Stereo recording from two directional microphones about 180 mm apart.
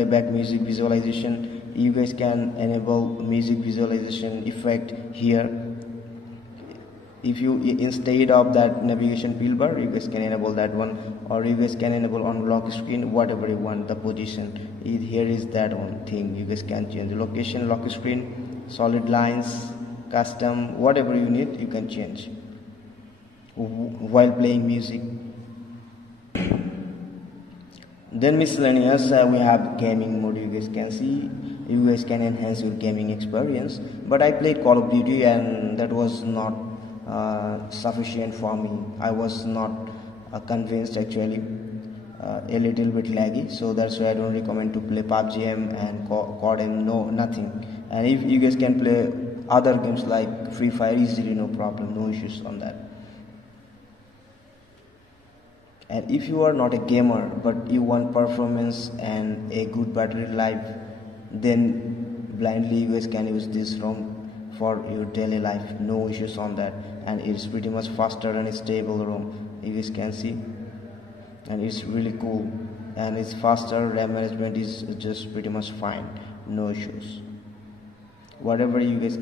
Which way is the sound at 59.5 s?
25° left (ahead or behind).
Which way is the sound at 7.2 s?
25° left (ahead or behind).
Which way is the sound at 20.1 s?
30° left (ahead or behind).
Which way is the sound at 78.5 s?
25° left (ahead or behind).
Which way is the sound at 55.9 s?
25° left (ahead or behind).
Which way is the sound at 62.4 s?
25° left (ahead or behind).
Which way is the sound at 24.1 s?
25° left (ahead or behind).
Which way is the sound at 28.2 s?
30° left (ahead or behind).